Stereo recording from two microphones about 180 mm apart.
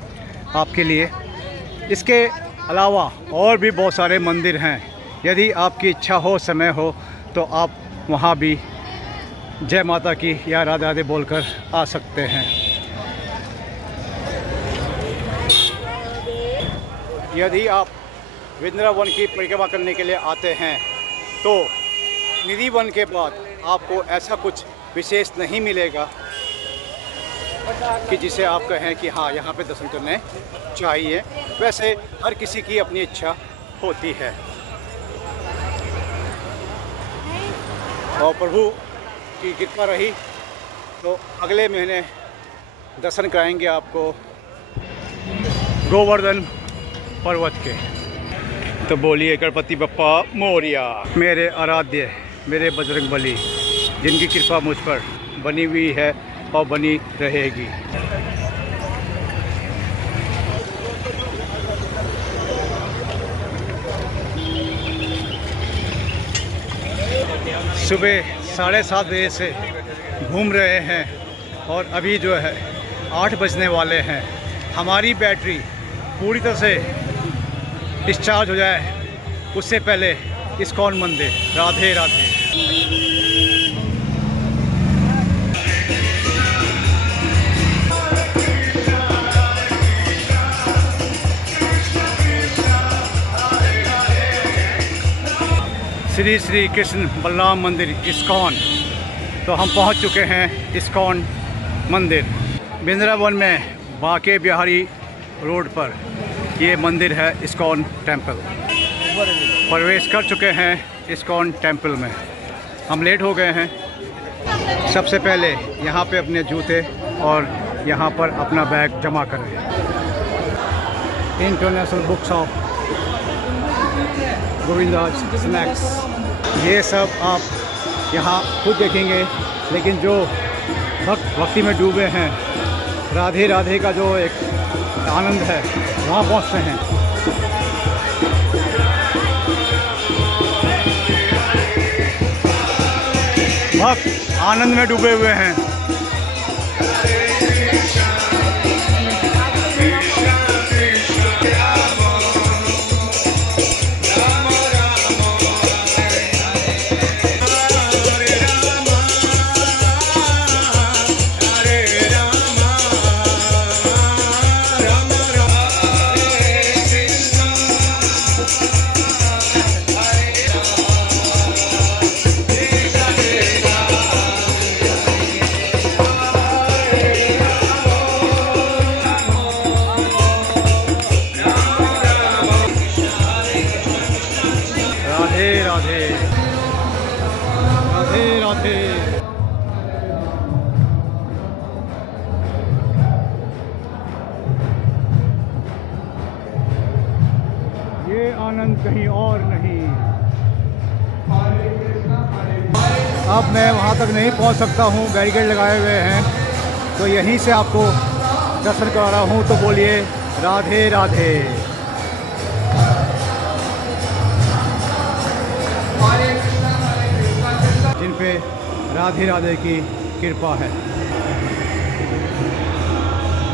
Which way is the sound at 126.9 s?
10° right (ahead or behind).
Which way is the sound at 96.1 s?
5° right (ahead or behind).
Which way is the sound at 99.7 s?
5° right (ahead or behind).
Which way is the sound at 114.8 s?
5° right (ahead or behind).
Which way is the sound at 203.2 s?
15° right (ahead or behind).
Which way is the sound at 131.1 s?
5° right (ahead or behind).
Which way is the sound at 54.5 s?
Centre (ahead or behind).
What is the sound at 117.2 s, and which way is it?
A man's voice, 15° right (ahead or behind).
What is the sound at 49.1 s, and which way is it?
A man's voice, 5° right (ahead or behind).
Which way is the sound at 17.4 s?
20° right (ahead or behind).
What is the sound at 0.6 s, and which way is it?
Speech, 15° right (ahead or behind).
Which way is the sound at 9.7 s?
10° right (ahead or behind).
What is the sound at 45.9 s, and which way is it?
A man's voice, 10° right (ahead or behind).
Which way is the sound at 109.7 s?
5° right (ahead or behind).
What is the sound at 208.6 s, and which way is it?
Speech, 15° right (ahead or behind).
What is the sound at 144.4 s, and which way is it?
A man's voice, 10° right (ahead or behind).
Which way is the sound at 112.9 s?
10° right (ahead or behind).